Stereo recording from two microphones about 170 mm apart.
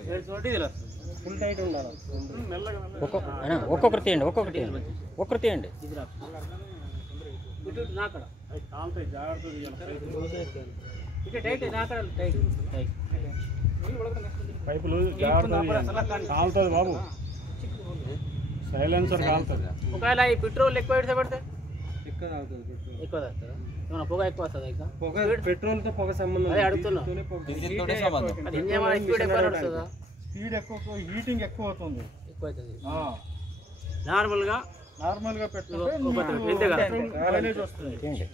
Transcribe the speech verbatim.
Full tight ఉండాలి. ఒక్కొక్కటి తీయండి ఒక్కొక్కటి తీయండి ఒక్కటి తీయండి. పైపులు కాలుతుంది బాబు, సైలెన్సర్ కాలుతుంది. ఒకవేళ ఈ పెట్రోల్ ఎక్కువ పెడితే పెడితే ఎక్కువ తాగుతుంది. ఎక్కువ తాగుతుందా? ఏమన్నా పొగ ఎక్కువ వస్తుందా? ఇంకా పొగ పెట్రోల్తో పొగ సంబంధం అదే అడుగుతున్నా. స్పీడ్ ఎక్కువ నడుస్తుందా? స్పీడ్ ఎక్కువ, హీటింగ్ ఎక్కువ అవుతుంది. ఎక్కువ అవుతుంది. నార్మల్గా నార్మల్గా పెట్రోల్ మైలేజ్ వస్తుంది.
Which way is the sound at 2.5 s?
20° right (ahead or behind).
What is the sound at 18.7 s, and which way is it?
Speech, 65° right (ahead or behind).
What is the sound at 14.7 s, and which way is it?
Speech, 60° right (ahead or behind).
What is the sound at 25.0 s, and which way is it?
Speech, 80° right.